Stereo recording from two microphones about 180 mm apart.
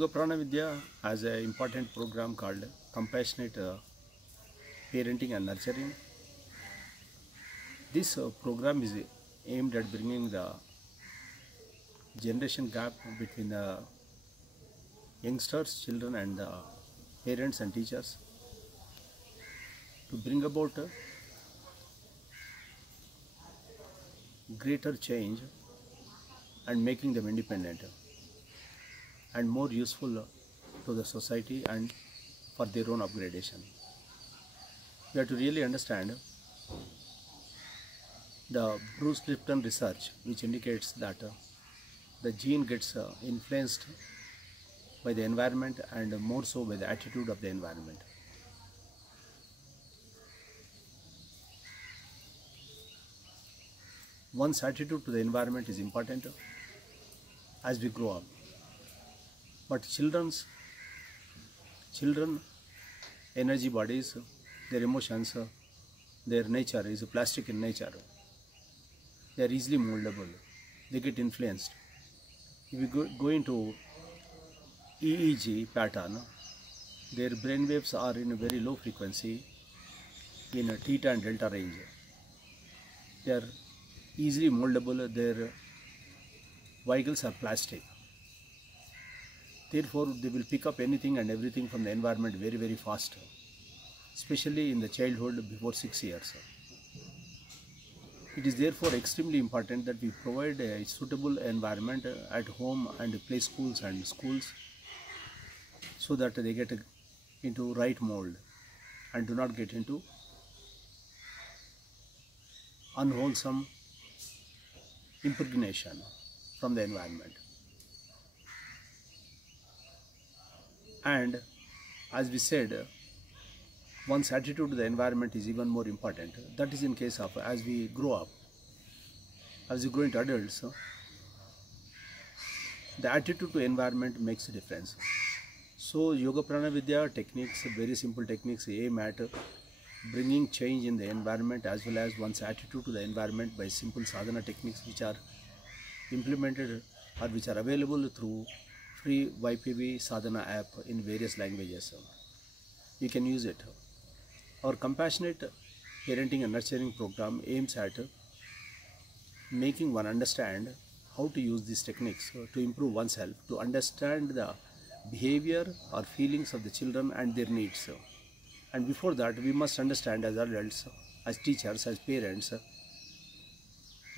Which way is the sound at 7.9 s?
Centre (ahead or behind).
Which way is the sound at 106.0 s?
5° right (ahead or behind).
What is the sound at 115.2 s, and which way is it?
Speech, 5° right (ahead or behind).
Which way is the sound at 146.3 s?
5° right (ahead or behind).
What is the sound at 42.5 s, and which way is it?
Speech, 5° right (ahead or behind).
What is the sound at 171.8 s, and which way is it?
Speech, 5° right (ahead or behind).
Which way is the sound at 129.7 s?
5° right (ahead or behind).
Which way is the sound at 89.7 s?
5° right (ahead or behind).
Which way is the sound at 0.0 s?
5° right (ahead or behind).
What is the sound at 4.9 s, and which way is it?
Speech, 5° right (ahead or behind).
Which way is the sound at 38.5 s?
Centre (ahead or behind).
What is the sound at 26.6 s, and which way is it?
Speech, 5° right (ahead or behind).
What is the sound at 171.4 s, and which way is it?
Speech, 25° right (ahead or behind).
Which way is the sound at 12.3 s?
Centre (ahead or behind).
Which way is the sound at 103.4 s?
25° right (ahead or behind).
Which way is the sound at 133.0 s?
5° right (ahead or behind).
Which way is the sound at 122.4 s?
5° right (ahead or behind).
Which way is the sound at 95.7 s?
30° right (ahead or behind).